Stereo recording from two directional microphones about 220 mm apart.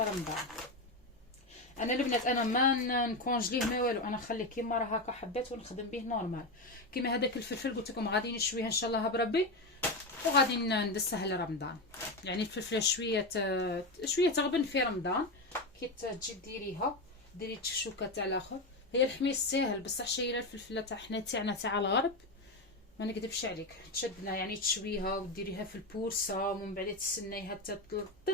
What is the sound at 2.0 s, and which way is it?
Speech, 35° left (ahead or behind).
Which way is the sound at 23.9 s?
40° left (ahead or behind).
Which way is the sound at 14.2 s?
50° left (ahead or behind).